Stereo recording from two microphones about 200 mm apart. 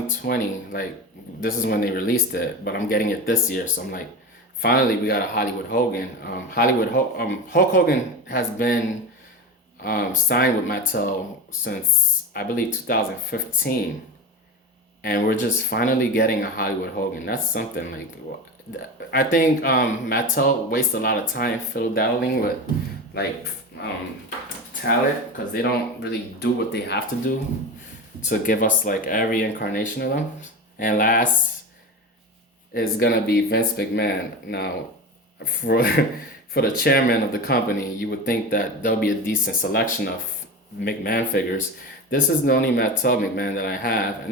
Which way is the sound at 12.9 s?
45° left (ahead or behind).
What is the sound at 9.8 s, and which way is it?
Speech, 50° left (ahead or behind).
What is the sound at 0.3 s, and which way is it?
Speech, 45° left (ahead or behind).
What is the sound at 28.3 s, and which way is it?
Speech, 45° left (ahead or behind).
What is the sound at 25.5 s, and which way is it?
Speech, 50° left (ahead or behind).